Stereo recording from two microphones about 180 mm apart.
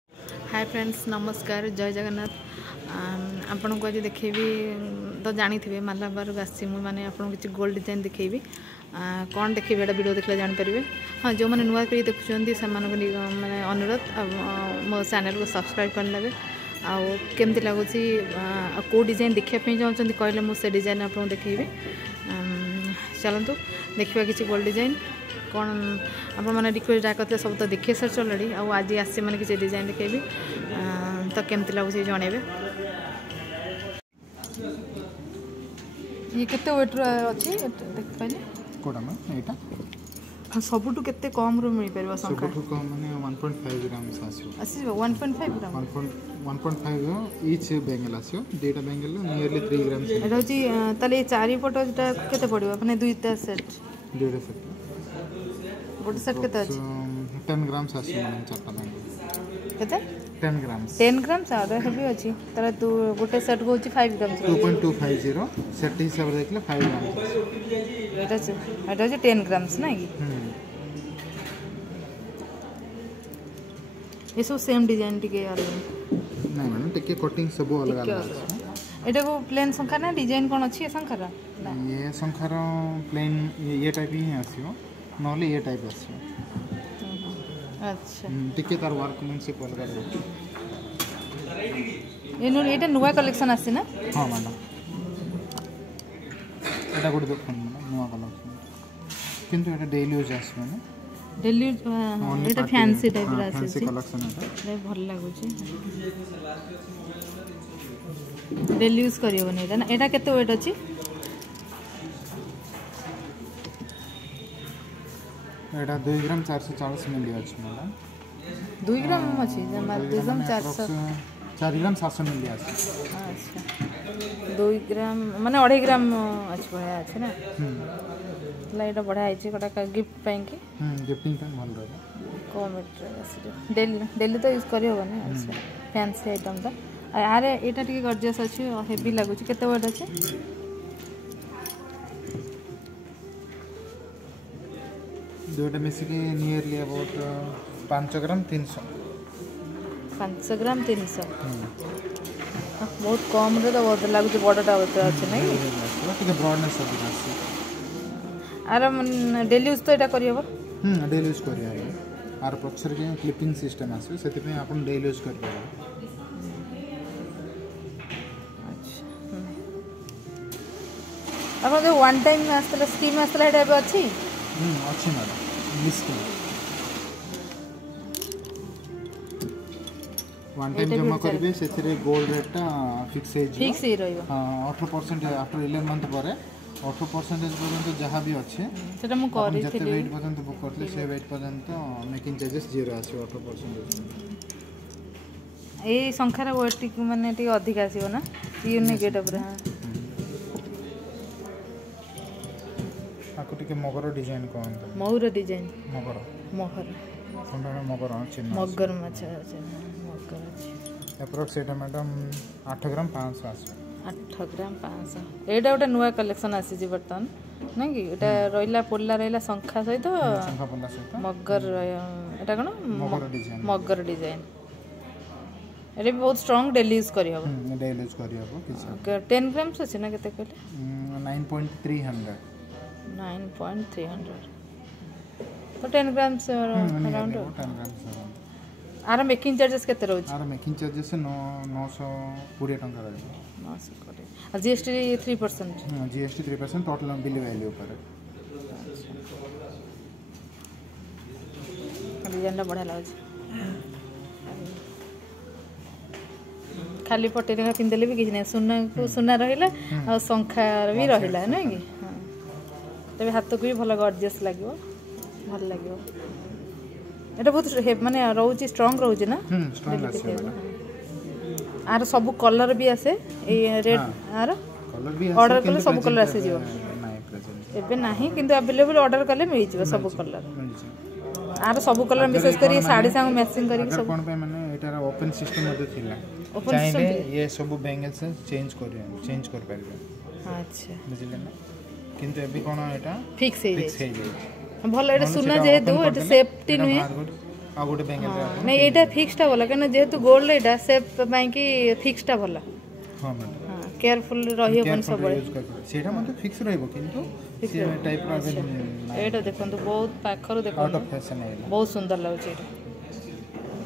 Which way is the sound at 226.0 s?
5° left (ahead or behind).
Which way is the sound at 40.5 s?
Centre (ahead or behind).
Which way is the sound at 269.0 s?
10° left (ahead or behind).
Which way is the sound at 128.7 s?
10° left (ahead or behind).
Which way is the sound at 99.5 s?
25° left (ahead or behind).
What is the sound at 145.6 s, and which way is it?
A woman's voice, 15° left (ahead or behind).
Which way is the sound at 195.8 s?
5° left (ahead or behind).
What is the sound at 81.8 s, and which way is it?
Speech, 20° left (ahead or behind).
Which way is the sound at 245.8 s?
20° left (ahead or behind).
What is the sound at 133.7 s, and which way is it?
A woman's voice, 10° left (ahead or behind).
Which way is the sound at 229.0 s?
5° left (ahead or behind).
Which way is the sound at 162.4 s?
20° left (ahead or behind).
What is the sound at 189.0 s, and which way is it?
Speech, 10° left (ahead or behind).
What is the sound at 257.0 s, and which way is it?
A woman's voice, 10° left (ahead or behind).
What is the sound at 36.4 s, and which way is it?
Speech, 5° left (ahead or behind).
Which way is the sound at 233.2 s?
5° left (ahead or behind).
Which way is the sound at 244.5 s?
10° left (ahead or behind).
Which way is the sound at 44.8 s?
5° left (ahead or behind).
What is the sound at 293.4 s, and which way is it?
A woman's voice, 10° left (ahead or behind).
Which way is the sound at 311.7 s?
5° left (ahead or behind).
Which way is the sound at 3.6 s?
5° right (ahead or behind).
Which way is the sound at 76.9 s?
15° left (ahead or behind).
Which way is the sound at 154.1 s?
5° left (ahead or behind).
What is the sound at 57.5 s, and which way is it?
A man's voice, 20° left (ahead or behind).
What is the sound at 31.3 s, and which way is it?
Speech, 5° right (ahead or behind).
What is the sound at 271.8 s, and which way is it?
A woman's voice, 15° left (ahead or behind).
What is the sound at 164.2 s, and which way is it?
Speech, 15° left (ahead or behind).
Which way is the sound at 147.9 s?
10° left (ahead or behind).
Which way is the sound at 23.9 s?
5° right (ahead or behind).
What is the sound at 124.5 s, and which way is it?
A woman's voice, 10° left (ahead or behind).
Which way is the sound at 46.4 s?
15° left (ahead or behind).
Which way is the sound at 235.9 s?
5° left (ahead or behind).